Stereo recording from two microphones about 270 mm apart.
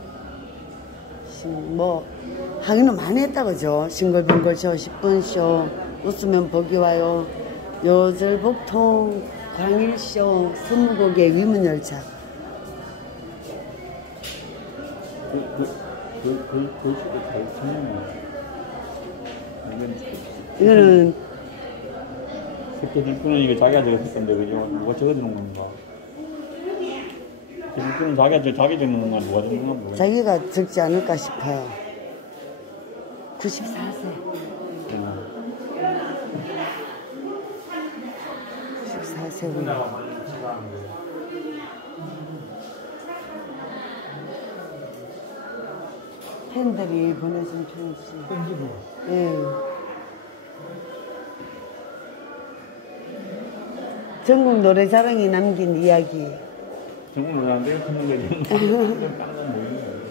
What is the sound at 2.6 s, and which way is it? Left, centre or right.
Speech, centre.